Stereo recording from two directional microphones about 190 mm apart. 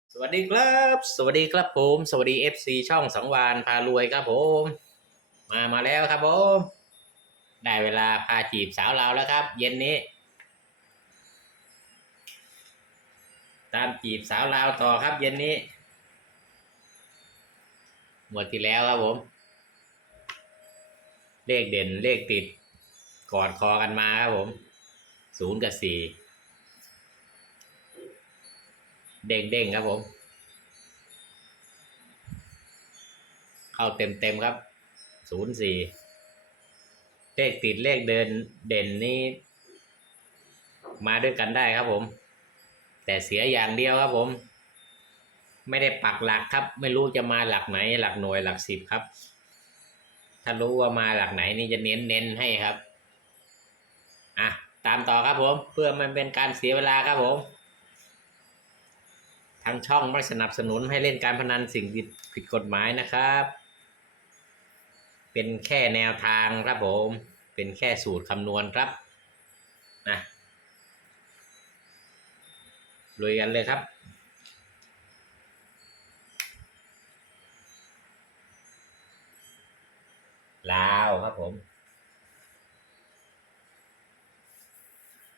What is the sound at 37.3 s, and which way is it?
Speech, 55° right (ahead or behind).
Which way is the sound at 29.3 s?
50° right (ahead or behind).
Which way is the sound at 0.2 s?
45° right (ahead or behind).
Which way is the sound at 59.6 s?
45° right (ahead or behind).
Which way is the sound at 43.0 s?
45° right (ahead or behind).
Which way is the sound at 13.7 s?
45° right (ahead or behind).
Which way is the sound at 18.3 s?
40° right (ahead or behind).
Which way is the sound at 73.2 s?
60° right (ahead or behind).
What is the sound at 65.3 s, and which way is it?
Speech, 55° right (ahead or behind).